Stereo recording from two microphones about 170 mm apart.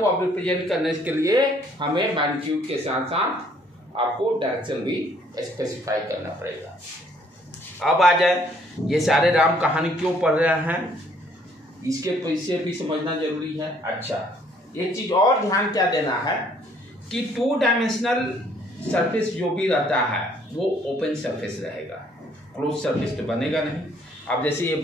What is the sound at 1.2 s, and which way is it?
A man's voice, 25° right (ahead or behind).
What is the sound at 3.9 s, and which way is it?
A man's voice, 30° right (ahead or behind).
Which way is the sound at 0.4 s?
Centre (ahead or behind).